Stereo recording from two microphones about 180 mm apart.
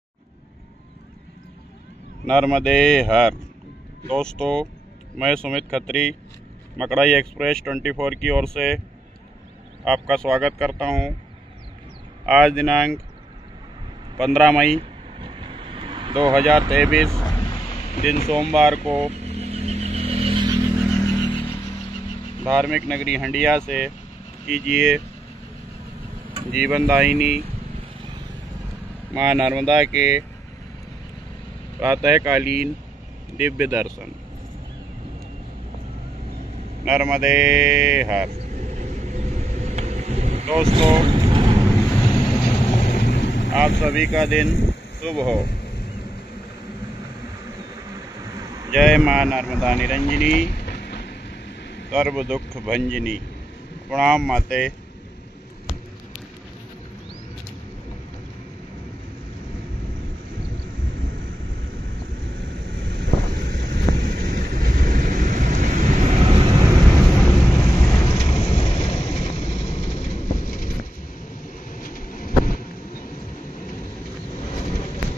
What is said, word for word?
नर्मदे हर। दोस्तों, मैं सुमित खत्री मकड़ाई एक्सप्रेस चौबीस की ओर से आपका स्वागत करता हूं। आज दिनांक पंद्रह मई दो हज़ार तेईस दिन सोमवार को धार्मिक नगरी हंडिया से कीजिए जीवनदायिनी माँ नर्मदा के प्रातःकालीन दिव्य दर्शन। नर्मदे हर। दोस्तों, आप सभी का दिन शुभ हो। जय माँ नर्मदा निरंजनी सर्व दुख भंजनी। प्रणाम माते।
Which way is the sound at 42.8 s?
40° left (ahead or behind).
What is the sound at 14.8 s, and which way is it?
Vehicle, 30° right (ahead or behind).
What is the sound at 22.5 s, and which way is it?
Speech, centre (ahead or behind).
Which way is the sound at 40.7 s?
30° right (ahead or behind).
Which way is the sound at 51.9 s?
Centre (ahead or behind).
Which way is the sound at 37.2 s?
Centre (ahead or behind).